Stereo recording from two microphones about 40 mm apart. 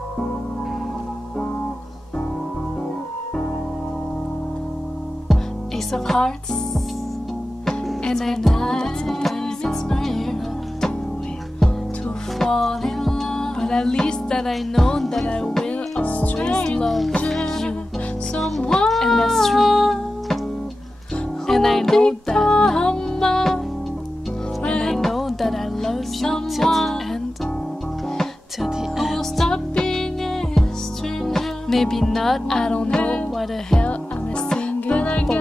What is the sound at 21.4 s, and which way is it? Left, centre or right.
Music, centre.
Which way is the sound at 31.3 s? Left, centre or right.
Centre.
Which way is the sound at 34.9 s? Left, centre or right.
Left.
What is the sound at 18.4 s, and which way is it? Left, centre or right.
Music, centre.